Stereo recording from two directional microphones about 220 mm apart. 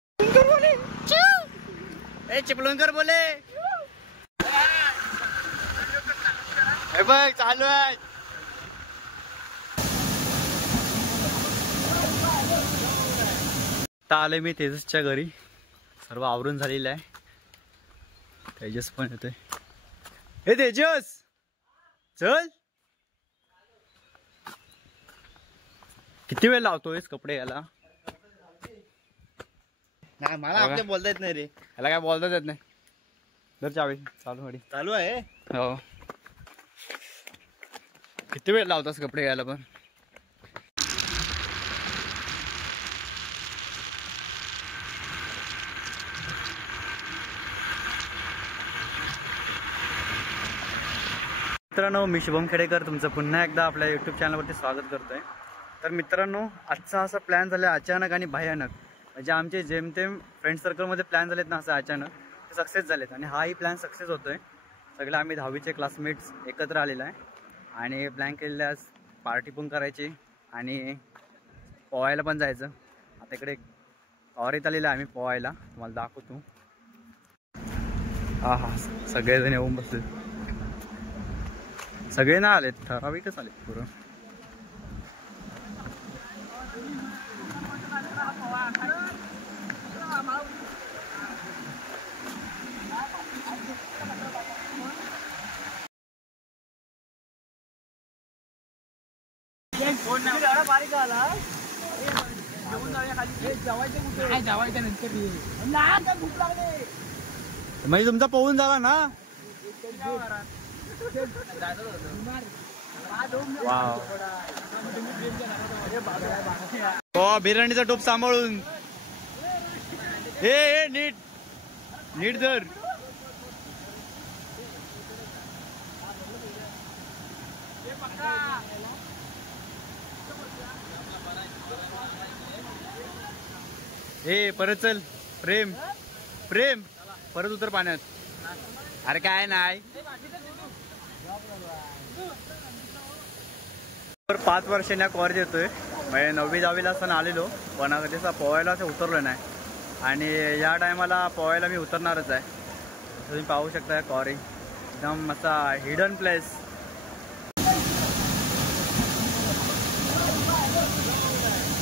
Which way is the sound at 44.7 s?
Centre (ahead or behind).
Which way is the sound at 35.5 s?
5° right (ahead or behind).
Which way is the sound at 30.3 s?
50° right (ahead or behind).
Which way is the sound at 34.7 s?
25° right (ahead or behind).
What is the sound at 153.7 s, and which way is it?
Speech, 10° right (ahead or behind).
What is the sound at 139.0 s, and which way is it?
Speech, 10° right (ahead or behind).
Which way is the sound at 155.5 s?
5° right (ahead or behind).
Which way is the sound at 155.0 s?
10° left (ahead or behind).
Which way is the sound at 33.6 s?
Centre (ahead or behind).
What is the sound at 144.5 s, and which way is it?
Speech, 10° right (ahead or behind).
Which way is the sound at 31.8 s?
5° left (ahead or behind).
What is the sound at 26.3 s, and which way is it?
Speech, 10° right (ahead or behind).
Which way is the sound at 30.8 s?
30° right (ahead or behind).